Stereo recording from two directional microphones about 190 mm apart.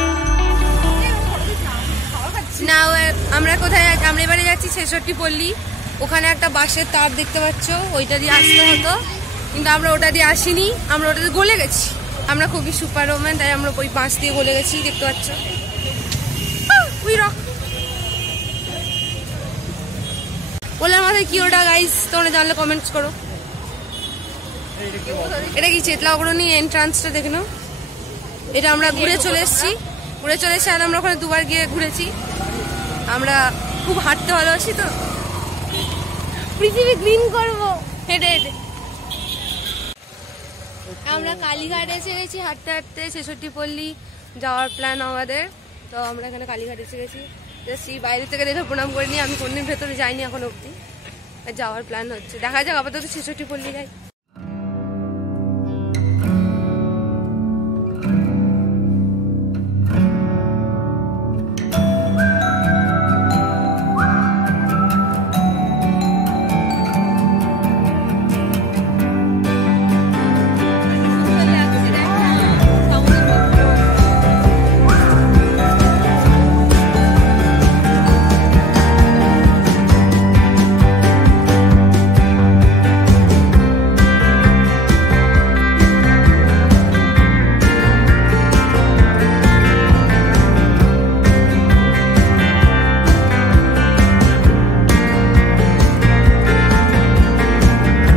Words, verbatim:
নাও আমরা কোথায় আমরা এবারে যাচ্ছি ছেষট্টি পল্লী। ওখানে একটা বাঁশের তার দেখতে পাচ্ছ, ওইটা দিয়ে আসতে হতো, কিন্তু আমরা ওটা দিয়ে আসিনি, আমরা ওটা দিয়ে গলে গেছি। আমরা খুবই সুপার ওম্যান, তাই আমরা ওই বাঁশ দিয়ে গলে গেছি, দেখতে পাচ্ছ। উই রক ওলার মাথায় কি ওটা গাইস, তোমরা জানলে কমেন্টস করো। এটা কি চেতলা অগ্রণী এন্ট্রান্সটা দেখে নাও। এটা আমরা ঘুরে চলে এসেছি, ঘুরে চলে এসেছি আর আমরা ওখানে দুবার গিয়ে ঘুরেছি। আমরা খুব হাঁটতে ভালোবাসি তো, পৃথিবী গ্রিন করবো হেঁটে হেঁটে। আমরা কালীঘাট এসে গেছি হাঁটতে হাঁটতে, ছেষট্টি পল্লী যাওয়ার প্ল্যান আমাদের। তো আমরা এখানে কালীঘাট এসে গেছি, জাস্ট বাইরে থেকে দেখে প্রণাম করিনি, আমি কোনদিন ভেতরে যাইনি এখন অবধি, যাওয়ার প্ল্যান হচ্ছে, দেখা যাক আপাতত ছেষট্টি পল্লী যাই।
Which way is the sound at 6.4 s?
30° left (ahead or behind).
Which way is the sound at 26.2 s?
20° left (ahead or behind).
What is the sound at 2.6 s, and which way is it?
Speech, centre (ahead or behind).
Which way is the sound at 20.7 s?
25° left (ahead or behind).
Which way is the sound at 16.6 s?
Centre (ahead or behind).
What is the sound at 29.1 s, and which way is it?
Speech, centre (ahead or behind).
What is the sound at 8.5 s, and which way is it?
Speech, centre (ahead or behind).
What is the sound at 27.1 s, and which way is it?
Speech, 30° left (ahead or behind).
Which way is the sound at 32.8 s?
Centre (ahead or behind).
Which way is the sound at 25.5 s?
Centre (ahead or behind).